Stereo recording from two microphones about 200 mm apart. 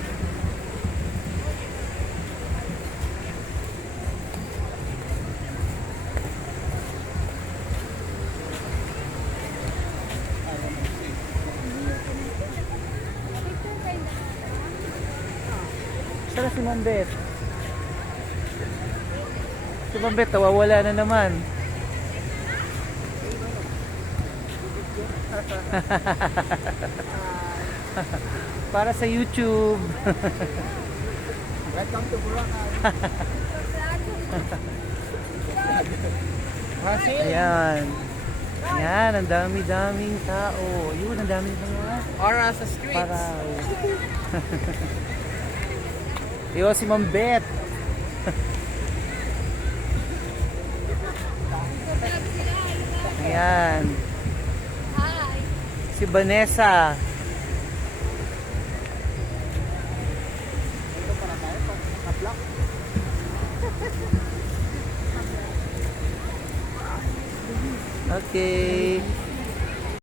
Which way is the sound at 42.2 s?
15° left (ahead or behind).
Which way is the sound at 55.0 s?
25° right (ahead or behind).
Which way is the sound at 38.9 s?
Centre (ahead or behind).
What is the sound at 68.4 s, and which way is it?
Speech, centre (ahead or behind).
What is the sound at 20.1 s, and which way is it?
Speech, centre (ahead or behind).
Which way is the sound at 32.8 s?
5° right (ahead or behind).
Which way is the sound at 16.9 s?
10° right (ahead or behind).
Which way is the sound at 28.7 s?
5° right (ahead or behind).